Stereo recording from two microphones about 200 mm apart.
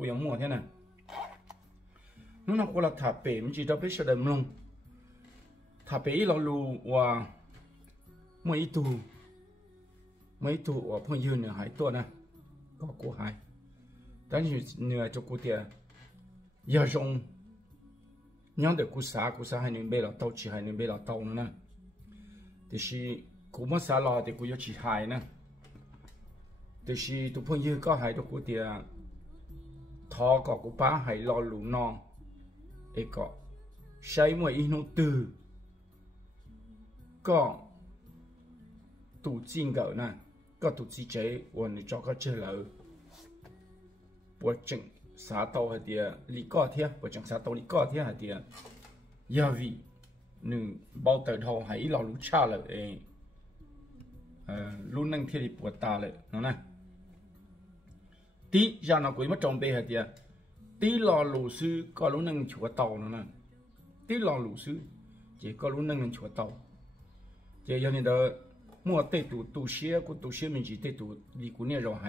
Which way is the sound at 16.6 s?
10° right (ahead or behind).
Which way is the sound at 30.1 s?
10° right (ahead or behind).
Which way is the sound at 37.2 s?
15° right (ahead or behind).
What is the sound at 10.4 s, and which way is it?
Speech, 15° right (ahead or behind).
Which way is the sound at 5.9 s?
10° right (ahead or behind).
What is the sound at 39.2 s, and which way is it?
Speech, 15° right (ahead or behind).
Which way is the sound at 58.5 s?
5° right (ahead or behind).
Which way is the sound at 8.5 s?
15° right (ahead or behind).